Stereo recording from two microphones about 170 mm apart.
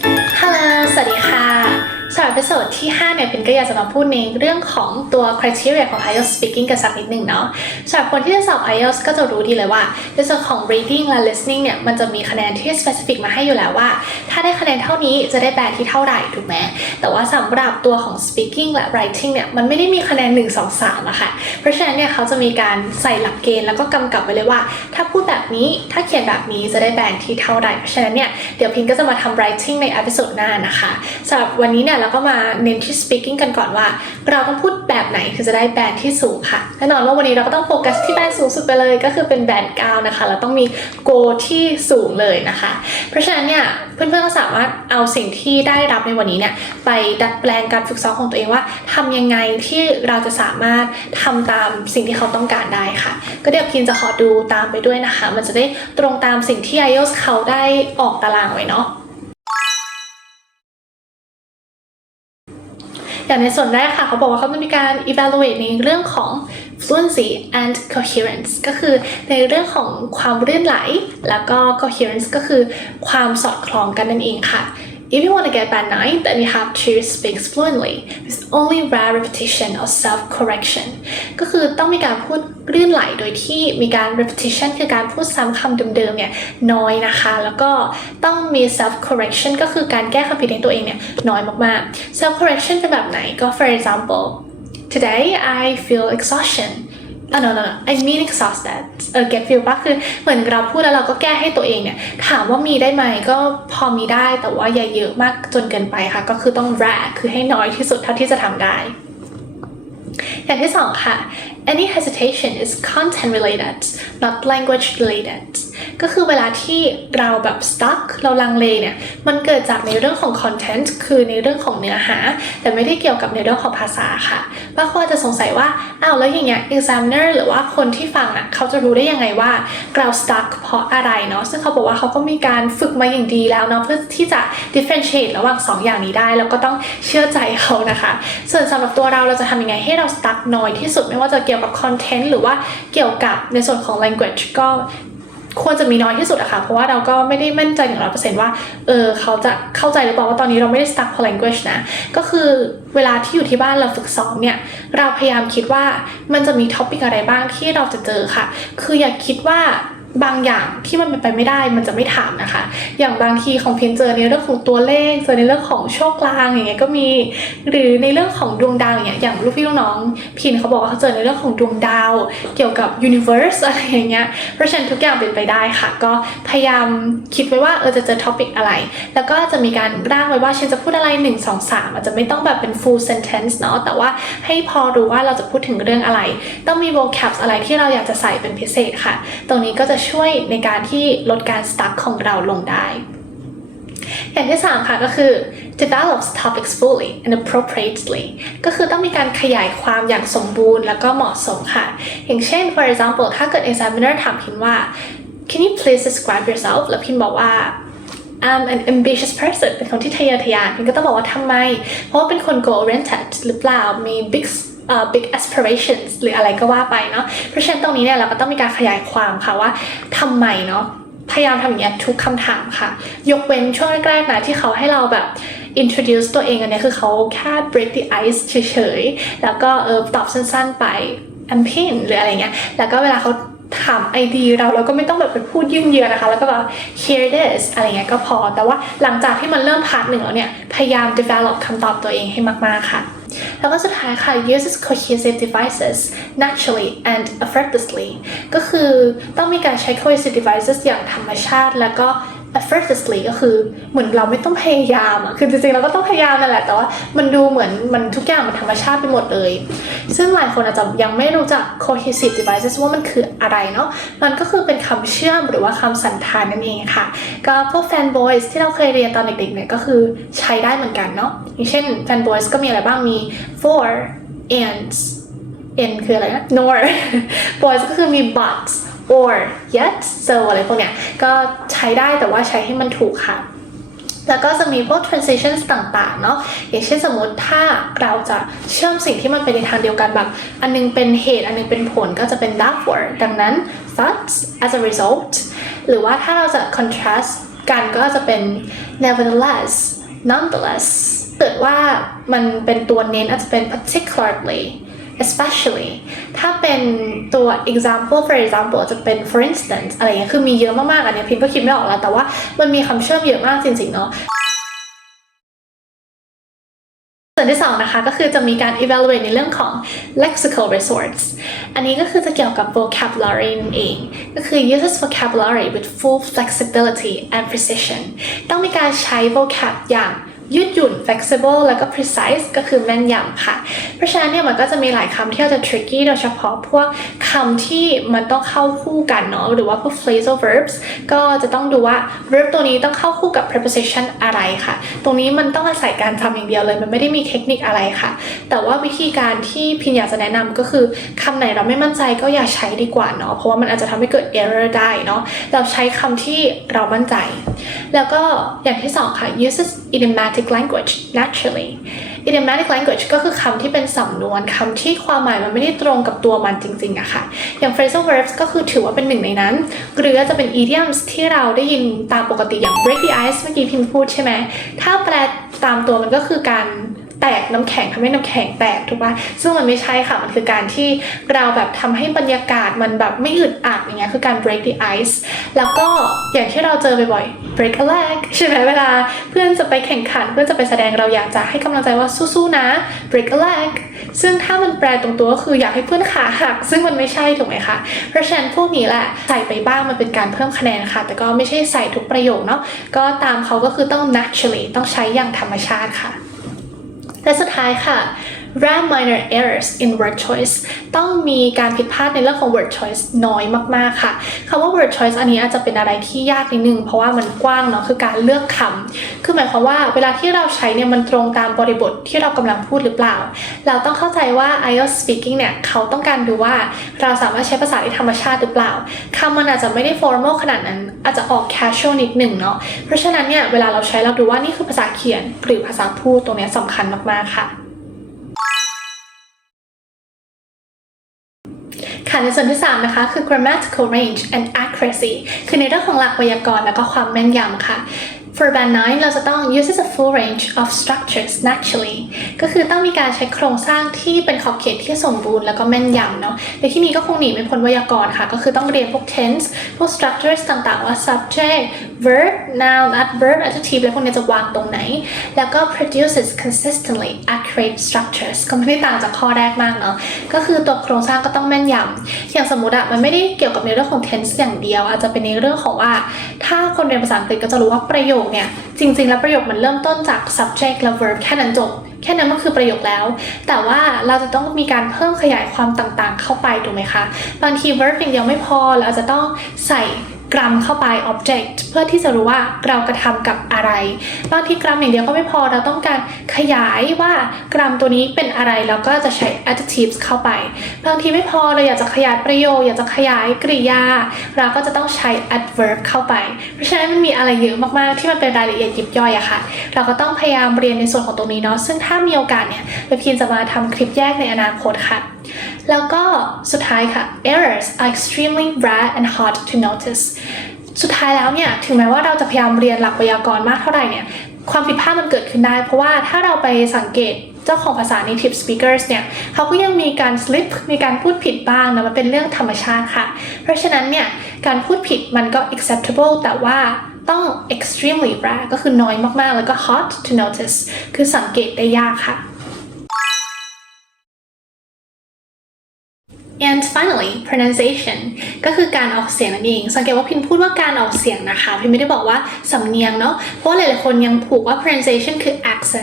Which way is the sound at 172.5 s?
10° left (ahead or behind).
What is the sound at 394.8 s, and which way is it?
A woman's voice, 10° left (ahead or behind).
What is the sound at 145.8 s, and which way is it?
A woman's voice, 10° left (ahead or behind).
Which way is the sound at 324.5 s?
10° left (ahead or behind).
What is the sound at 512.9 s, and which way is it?
A woman's voice, 10° left (ahead or behind).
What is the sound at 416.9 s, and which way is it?
A woman's voice, 10° left (ahead or behind).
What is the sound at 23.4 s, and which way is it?
A woman's voice, 10° left (ahead or behind).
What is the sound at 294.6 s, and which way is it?
A woman's voice, 15° left (ahead or behind).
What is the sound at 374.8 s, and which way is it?
A woman's voice, 10° left (ahead or behind).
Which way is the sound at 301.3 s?
15° left (ahead or behind).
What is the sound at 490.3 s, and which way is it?
A woman's voice, 10° left (ahead or behind).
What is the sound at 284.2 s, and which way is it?
A woman's voice, 15° left (ahead or behind).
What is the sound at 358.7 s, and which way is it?
A woman's voice, 10° left (ahead or behind).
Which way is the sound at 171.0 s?
10° left (ahead or behind).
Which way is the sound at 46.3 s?
10° left (ahead or behind).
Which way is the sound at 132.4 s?
10° left (ahead or behind).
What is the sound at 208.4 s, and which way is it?
A woman's voice, 10° left (ahead or behind).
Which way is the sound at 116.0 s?
10° left (ahead or behind).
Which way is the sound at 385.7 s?
Centre (ahead or behind).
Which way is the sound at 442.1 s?
10° left (ahead or behind).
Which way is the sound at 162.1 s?
10° left (ahead or behind).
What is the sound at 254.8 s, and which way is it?
A woman's voice, 15° left (ahead or behind).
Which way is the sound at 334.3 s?
10° left (ahead or behind).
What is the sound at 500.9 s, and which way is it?
A woman's voice, 10° left (ahead or behind).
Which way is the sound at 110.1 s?
10° left (ahead or behind).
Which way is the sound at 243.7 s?
15° left (ahead or behind).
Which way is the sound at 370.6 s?
10° left (ahead or behind).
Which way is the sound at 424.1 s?
10° left (ahead or behind).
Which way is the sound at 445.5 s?
10° left (ahead or behind).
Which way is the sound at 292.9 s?
15° left (ahead or behind).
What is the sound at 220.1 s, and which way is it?
A woman's voice, 10° left (ahead or behind).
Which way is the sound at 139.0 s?
10° left (ahead or behind).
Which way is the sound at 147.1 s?
10° left (ahead or behind).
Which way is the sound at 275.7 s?
15° left (ahead or behind).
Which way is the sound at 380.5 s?
10° left (ahead or behind).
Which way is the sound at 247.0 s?
15° left (ahead or behind).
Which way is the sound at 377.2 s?
10° left (ahead or behind).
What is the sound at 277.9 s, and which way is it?
A woman's voice, 15° left (ahead or behind).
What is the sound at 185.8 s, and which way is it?
A woman's voice, 10° left (ahead or behind).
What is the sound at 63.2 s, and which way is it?
A woman's voice, 10° left (ahead or behind).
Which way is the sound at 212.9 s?
10° left (ahead or behind).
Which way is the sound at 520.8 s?
10° left (ahead or behind).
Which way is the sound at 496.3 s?
10° left (ahead or behind).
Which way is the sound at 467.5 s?
10° left (ahead or behind).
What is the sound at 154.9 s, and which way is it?
A woman's voice, 10° left (ahead or behind).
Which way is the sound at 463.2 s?
10° left (ahead or behind).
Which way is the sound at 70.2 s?
10° left (ahead or behind).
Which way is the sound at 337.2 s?
10° left (ahead or behind).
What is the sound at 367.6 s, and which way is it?
A woman's voice, 10° left (ahead or behind).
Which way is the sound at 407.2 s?
10° left (ahead or behind).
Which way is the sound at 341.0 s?
10° left (ahead or behind).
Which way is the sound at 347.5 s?
10° left (ahead or behind).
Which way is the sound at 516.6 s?
10° left (ahead or behind).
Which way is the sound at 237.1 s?
10° left (ahead or behind).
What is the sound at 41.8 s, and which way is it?
A woman's voice, 10° left (ahead or behind).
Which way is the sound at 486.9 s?
10° left (ahead or behind).